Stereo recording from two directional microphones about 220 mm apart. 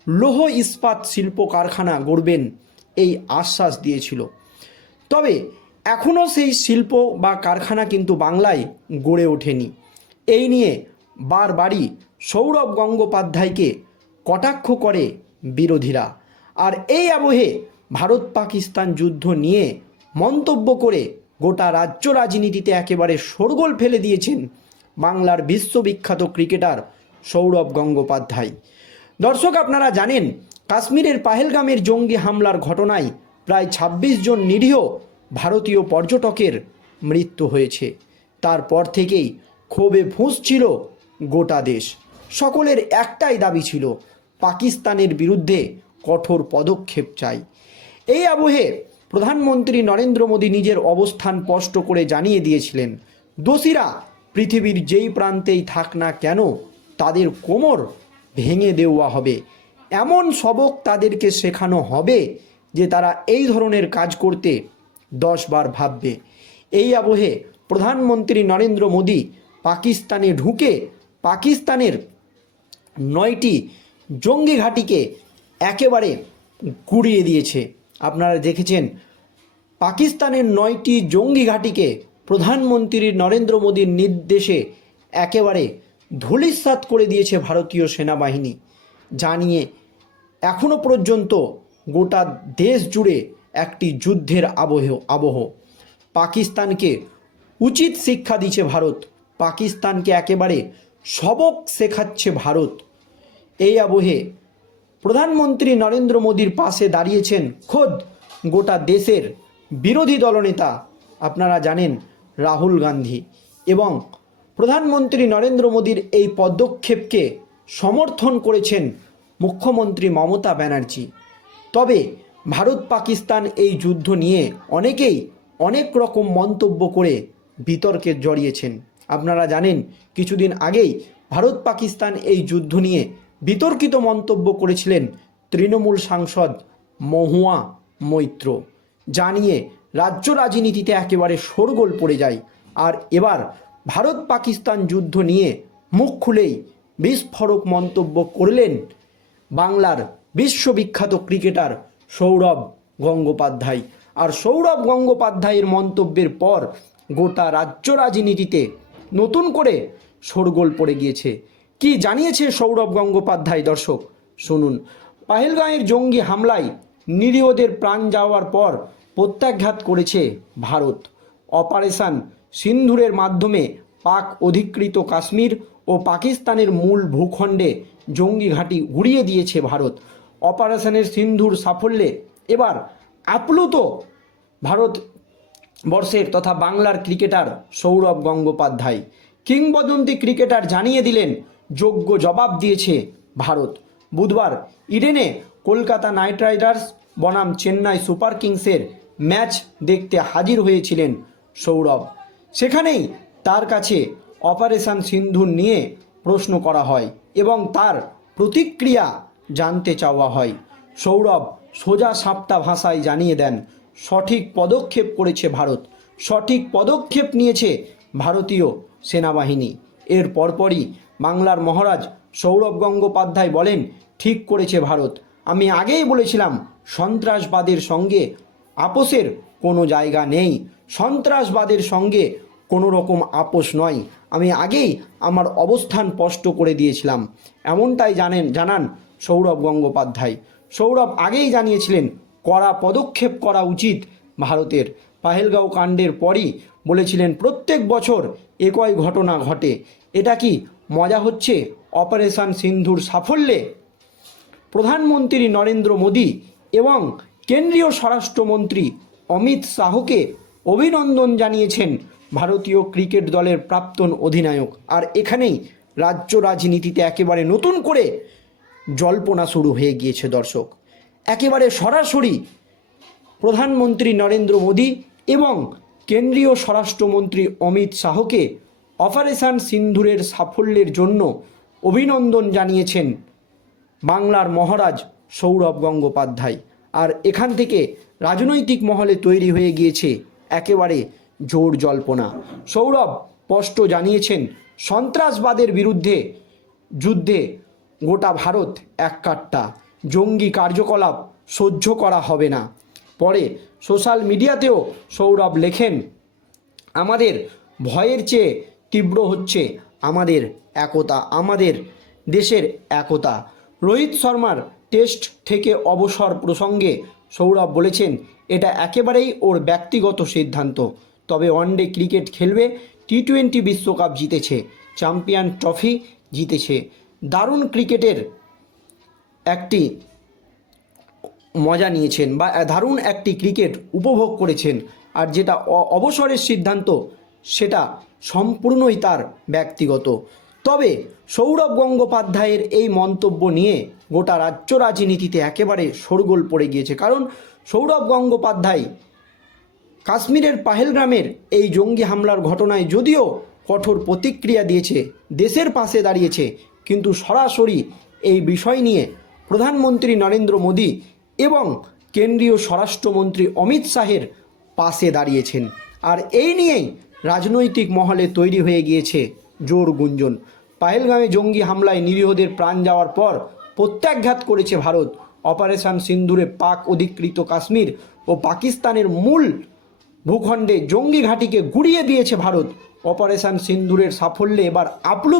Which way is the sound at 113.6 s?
35° left (ahead or behind).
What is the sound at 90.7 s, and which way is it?
A man's voice, 40° left (ahead or behind).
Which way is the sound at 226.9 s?
45° left (ahead or behind).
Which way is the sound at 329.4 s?
45° left (ahead or behind).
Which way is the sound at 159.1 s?
45° left (ahead or behind).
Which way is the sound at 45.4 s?
45° left (ahead or behind).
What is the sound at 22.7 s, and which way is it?
A man's voice, 40° left (ahead or behind).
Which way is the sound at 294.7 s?
45° left (ahead or behind).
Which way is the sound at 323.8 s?
45° left (ahead or behind).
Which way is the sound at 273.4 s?
40° left (ahead or behind).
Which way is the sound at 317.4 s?
50° left (ahead or behind).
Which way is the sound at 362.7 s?
45° left (ahead or behind).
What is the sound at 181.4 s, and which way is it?
Speech, 45° left (ahead or behind).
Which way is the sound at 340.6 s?
45° left (ahead or behind).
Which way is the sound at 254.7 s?
45° left (ahead or behind).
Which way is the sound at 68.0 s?
40° left (ahead or behind).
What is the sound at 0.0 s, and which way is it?
A woman's voice, 40° left (ahead or behind).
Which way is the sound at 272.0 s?
40° left (ahead or behind).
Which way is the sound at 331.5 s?
45° left (ahead or behind).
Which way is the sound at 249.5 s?
50° left (ahead or behind).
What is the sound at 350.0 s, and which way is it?
Speech, 45° left (ahead or behind).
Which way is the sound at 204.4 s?
45° left (ahead or behind).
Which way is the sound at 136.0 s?
40° left (ahead or behind).